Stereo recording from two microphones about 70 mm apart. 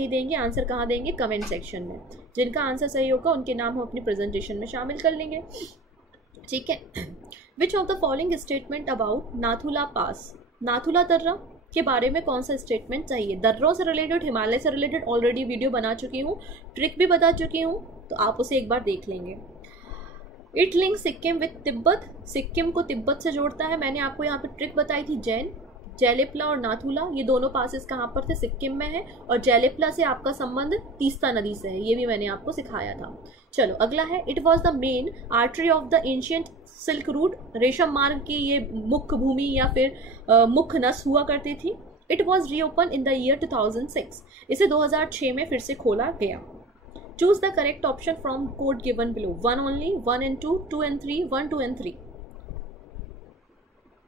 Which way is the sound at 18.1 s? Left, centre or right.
Right.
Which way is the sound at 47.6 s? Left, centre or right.
Right.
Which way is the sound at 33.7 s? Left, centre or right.
Right.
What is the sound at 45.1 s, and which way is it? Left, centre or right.
Speech, right.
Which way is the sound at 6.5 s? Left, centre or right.
Right.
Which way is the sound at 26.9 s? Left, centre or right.
Right.